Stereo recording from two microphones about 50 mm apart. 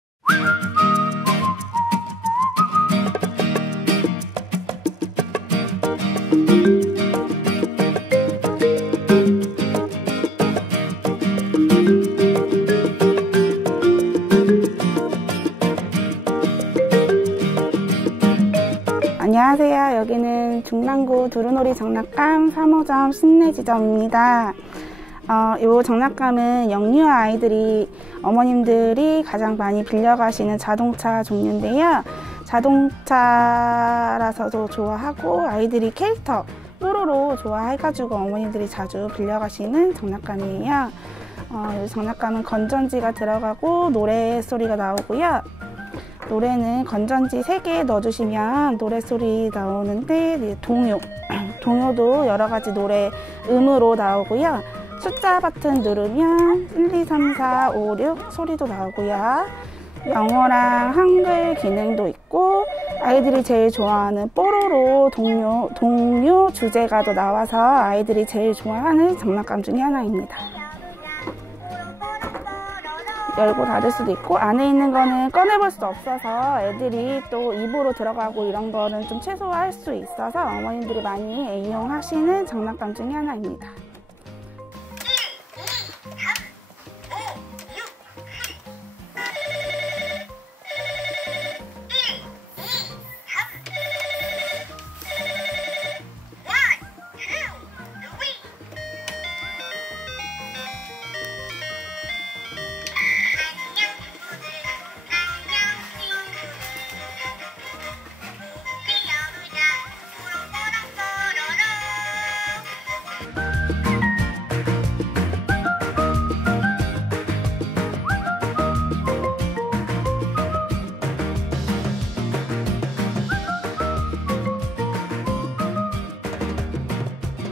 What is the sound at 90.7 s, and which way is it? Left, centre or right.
Music, centre.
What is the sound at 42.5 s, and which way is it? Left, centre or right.
Speech, centre.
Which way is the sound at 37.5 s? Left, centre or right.
Centre.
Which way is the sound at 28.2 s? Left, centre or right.
Centre.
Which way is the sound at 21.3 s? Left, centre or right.
Right.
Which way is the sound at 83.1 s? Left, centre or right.
Right.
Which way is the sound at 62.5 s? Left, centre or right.
Left.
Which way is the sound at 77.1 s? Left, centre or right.
Left.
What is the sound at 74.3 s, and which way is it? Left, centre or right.
Speech, centre.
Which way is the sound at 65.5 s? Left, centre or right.
Centre.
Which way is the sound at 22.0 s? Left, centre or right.
Right.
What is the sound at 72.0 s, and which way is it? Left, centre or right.
Music, left.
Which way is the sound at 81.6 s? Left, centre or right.
Centre.